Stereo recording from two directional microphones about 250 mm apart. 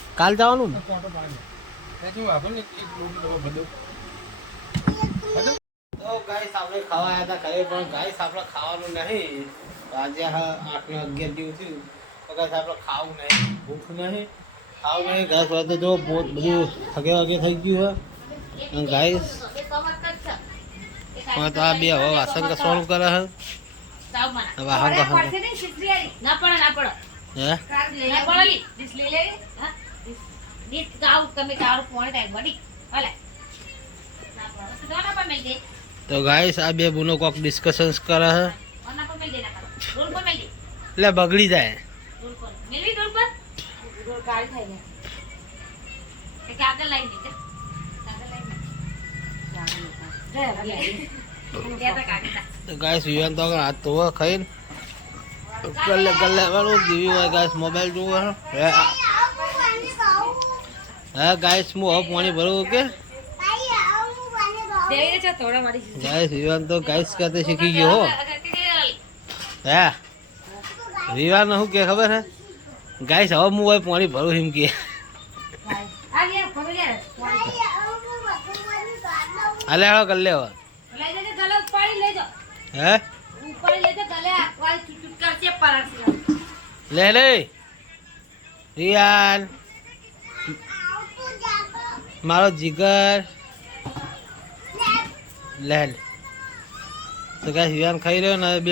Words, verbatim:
કાલ જવાનું તો ગાઈસ આપણે ખાવા આવ્યા હતા ઘરે પણ ગાઈસ આપણે ખાવાનું નહીં આજે આઠ ને અગિયાર જેવું થયું તો ગાઈસ આપણે ખાવું નહીં ભૂખ નહીં ખાવું નહીં ગાઈસ તો જો બહુ બધું થગે વગે થઈ ગયું છે ગાઈસ હવે તો આ બે હવે વાસણ કસવાનું કરે છે વાહન વાહન ના પડે ના પડે હે ના પડે ડિસ લઈ લે હા ડિસ ગાવ તમે તારું ફોન થાય બડી હાલે ના પડે તો ના પર મેલ દે તો ગાઈસ આ બે બુનો કોક ડિસ્કશન્સ કરે છે ઓના પર મેલ દે ના રોલ પર મેલ દે એટલે બગડી જાય રોલ પર મેલી રોલ પર રોલ કાળ થાય ને કે કાગળ લઈ લે કાગળ લઈ લે તો ગાઈસ વિવાન તો હાથ તો ખાઈને ગલ્લે ગલ્લે વાળો દીવી હોય ગાઈસ મોબાઈલ જોવો હે હા ગાઈસ હું હવે પાણી ભરું કે ગાઈસ વિવાન તો ગાઈસ કરતે શીખી ગયો હો હે વિવાન શું કે ખબર હે ગાઈસ હવે હું હવે પાણી ભરું એમ કે હાલે હાલો કર લે હવે હે ऊपर ले जा गले वाली चुटचुट करके परस ले ले रियान मारो जिगर ले तो गाइस रियान खाई रहे हो ना।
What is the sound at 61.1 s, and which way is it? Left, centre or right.
A man's voice, centre.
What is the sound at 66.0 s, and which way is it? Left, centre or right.
A man's voice, centre.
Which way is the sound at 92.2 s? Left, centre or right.
Centre.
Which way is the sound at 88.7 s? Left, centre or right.
Centre.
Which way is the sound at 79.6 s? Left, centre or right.
Centre.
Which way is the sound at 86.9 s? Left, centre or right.
Centre.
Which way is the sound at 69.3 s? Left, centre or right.
Centre.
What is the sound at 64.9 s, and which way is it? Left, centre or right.
A woman's voice, right.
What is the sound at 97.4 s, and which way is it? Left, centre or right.
Speech, centre.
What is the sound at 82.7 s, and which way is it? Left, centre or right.
Speech, centre.